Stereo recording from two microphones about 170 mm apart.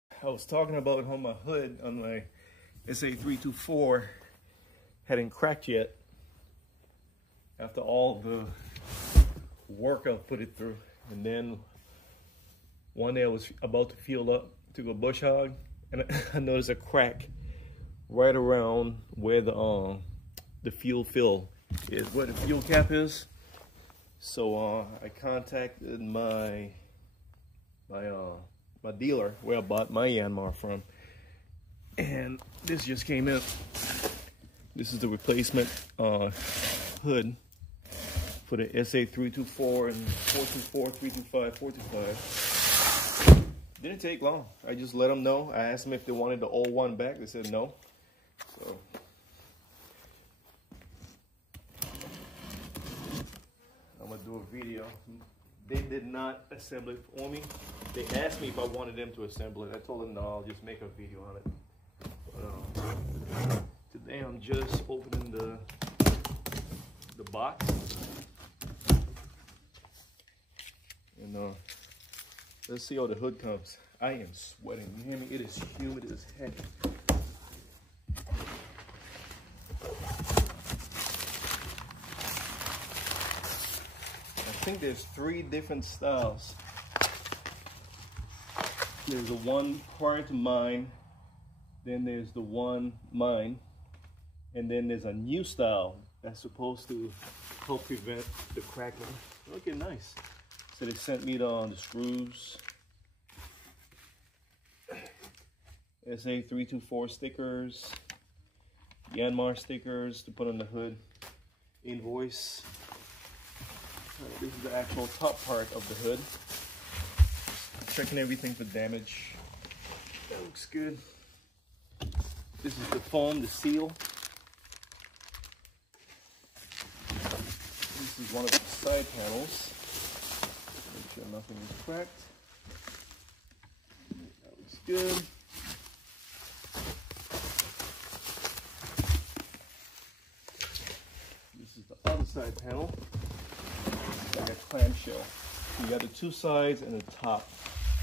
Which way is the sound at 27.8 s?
60° left (ahead or behind).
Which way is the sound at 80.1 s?
15° left (ahead or behind).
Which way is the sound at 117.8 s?
65° left (ahead or behind).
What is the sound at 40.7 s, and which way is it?
Speech, 45° left (ahead or behind).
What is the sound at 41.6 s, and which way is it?
Speech, 65° left (ahead or behind).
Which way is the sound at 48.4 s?
90° left.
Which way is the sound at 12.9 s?
70° left (ahead or behind).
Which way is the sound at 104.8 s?
5° left (ahead or behind).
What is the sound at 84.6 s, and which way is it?
Speech, 65° left (ahead or behind).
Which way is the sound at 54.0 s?
25° left (ahead or behind).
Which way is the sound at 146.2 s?
40° left (ahead or behind).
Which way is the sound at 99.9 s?
20° left (ahead or behind).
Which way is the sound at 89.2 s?
35° left (ahead or behind).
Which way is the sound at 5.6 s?
40° left (ahead or behind).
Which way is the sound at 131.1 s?
20° left (ahead or behind).